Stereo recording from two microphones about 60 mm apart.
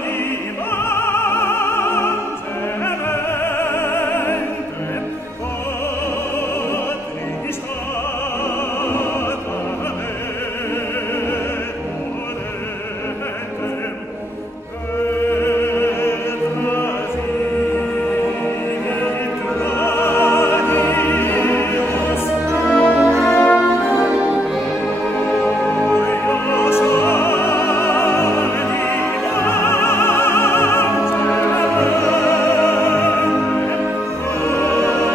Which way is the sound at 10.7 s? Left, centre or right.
Left.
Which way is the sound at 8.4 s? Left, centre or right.
Left.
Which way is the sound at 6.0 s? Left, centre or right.
Left.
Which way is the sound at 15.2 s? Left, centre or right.
Left.